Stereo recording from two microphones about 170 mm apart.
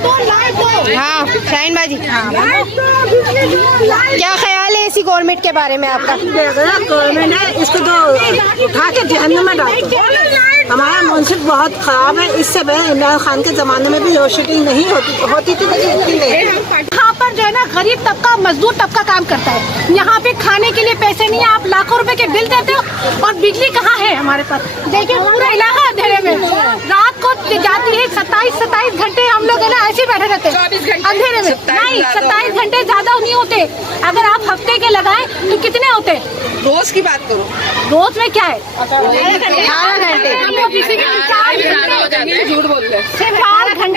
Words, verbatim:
हाँ शाहीन बाजी, क्या ख्याल है इसी गवर्नमेंट के बारे में आपका? गवर्नमेंट है, इसको तो उठा के जहन्नुम में डाल दो। हमारा मुंसिफ बहुत ख़राब है। इससे पहले इमरान खान के ज़माने में भी वो शूटिंग नहीं होती होती थी यहाँ पर जो है ना गरीब तबका मजदूर तबका काम करता है। यहाँ पे खाने के लिए पैसे नहीं है, आप लाखों रुपए के बिल देते हो और बिजली कहाँ है हमारे पास? देखिए पूरा इलाका अंधेरे में, रात को जाती है सत्ताईस सत्ताईस घंटे हम लोग है ना ऐसे बैठे रहते हैं अंधेरे में। नहीं सत्ताईस घंटे ज्यादा नहीं होते, अगर आप हफ्ते के लगाए तो कितने होते? रोज की बात करो, रोज में क्या है अठारह घंटे, झूठ बोलते हैं चार घंटे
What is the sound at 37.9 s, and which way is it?
A woman's voice, centre (ahead or behind).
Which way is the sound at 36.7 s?
45° right (ahead or behind).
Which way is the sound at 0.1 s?
45° right (ahead or behind).